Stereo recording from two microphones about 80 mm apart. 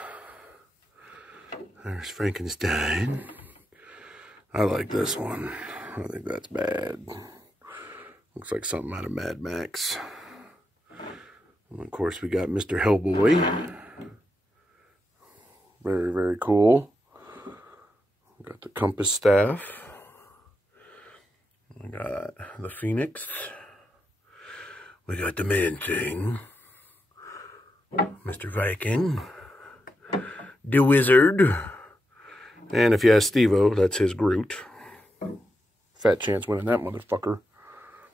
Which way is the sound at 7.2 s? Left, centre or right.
Right.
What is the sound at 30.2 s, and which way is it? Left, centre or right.
Speech, centre.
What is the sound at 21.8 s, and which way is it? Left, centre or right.
Speech, centre.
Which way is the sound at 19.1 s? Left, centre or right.
Centre.